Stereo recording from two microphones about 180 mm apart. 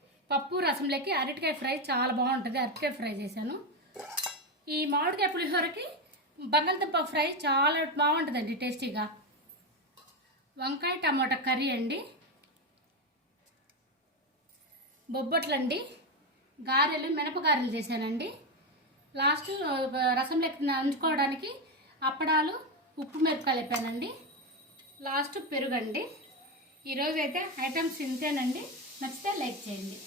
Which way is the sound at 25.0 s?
55° right (ahead or behind).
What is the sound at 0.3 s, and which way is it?
A woman's voice, 65° right (ahead or behind).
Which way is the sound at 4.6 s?
60° right (ahead or behind).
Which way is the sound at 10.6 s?
65° right (ahead or behind).